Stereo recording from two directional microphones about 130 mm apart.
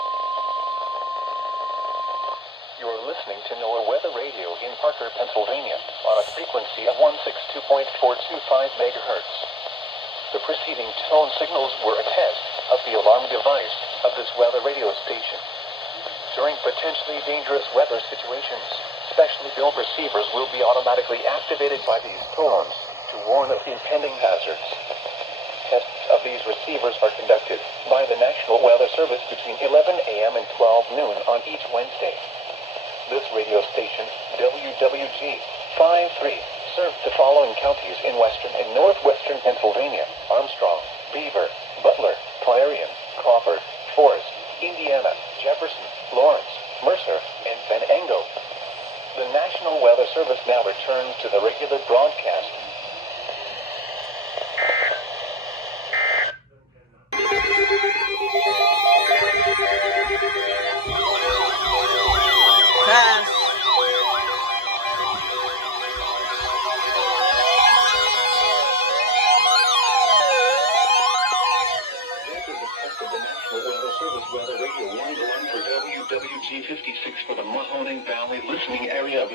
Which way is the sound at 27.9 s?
50° right (ahead or behind).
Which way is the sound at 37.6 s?
35° right (ahead or behind).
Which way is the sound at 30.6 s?
45° right (ahead or behind).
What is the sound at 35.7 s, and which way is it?
Speech, 50° right (ahead or behind).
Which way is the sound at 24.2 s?
30° right (ahead or behind).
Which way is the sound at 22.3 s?
25° right (ahead or behind).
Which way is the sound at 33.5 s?
35° right (ahead or behind).